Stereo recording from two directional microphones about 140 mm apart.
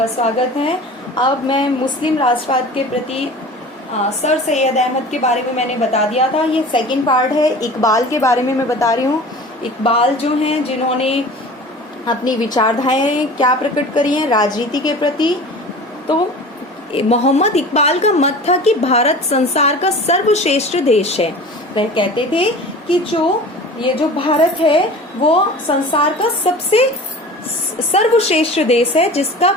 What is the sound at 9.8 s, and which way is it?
A woman's voice, 45° left (ahead or behind).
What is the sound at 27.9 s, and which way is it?
A woman's voice, 45° left (ahead or behind).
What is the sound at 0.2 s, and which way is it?
A woman's voice, 55° left (ahead or behind).